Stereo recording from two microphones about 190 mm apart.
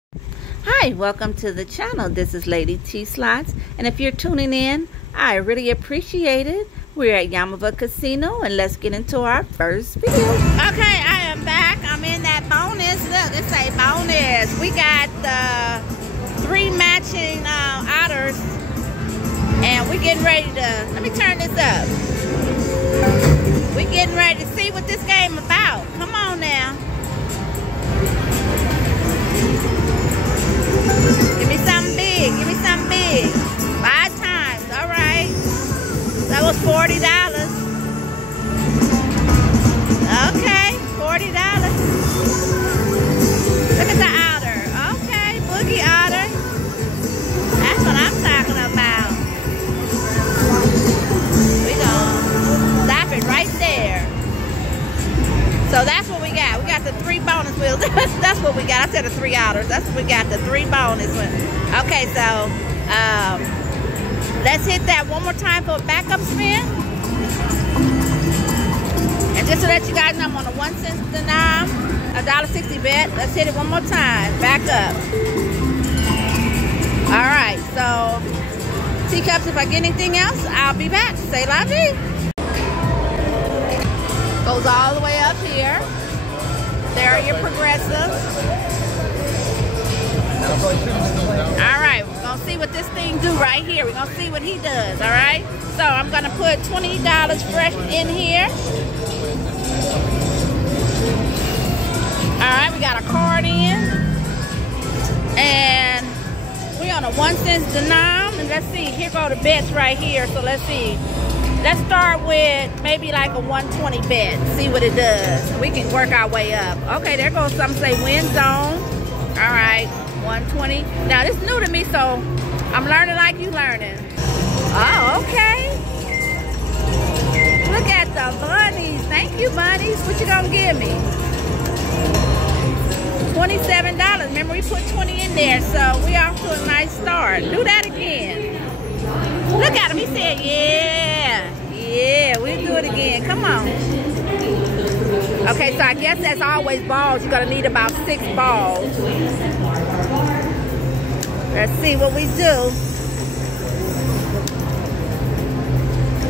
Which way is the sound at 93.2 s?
10° left (ahead or behind).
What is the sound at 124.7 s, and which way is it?
Speech, 10° right (ahead or behind).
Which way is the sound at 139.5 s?
5° left (ahead or behind).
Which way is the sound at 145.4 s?
10° right (ahead or behind).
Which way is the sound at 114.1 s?
5° right (ahead or behind).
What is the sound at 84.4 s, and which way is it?
Speech, 20° left (ahead or behind).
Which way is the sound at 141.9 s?
5° right (ahead or behind).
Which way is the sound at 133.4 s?
5° right (ahead or behind).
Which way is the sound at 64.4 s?
Centre (ahead or behind).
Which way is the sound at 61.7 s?
Centre (ahead or behind).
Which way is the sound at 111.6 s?
Centre (ahead or behind).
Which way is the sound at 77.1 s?
Centre (ahead or behind).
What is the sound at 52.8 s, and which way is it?
Music, centre (ahead or behind).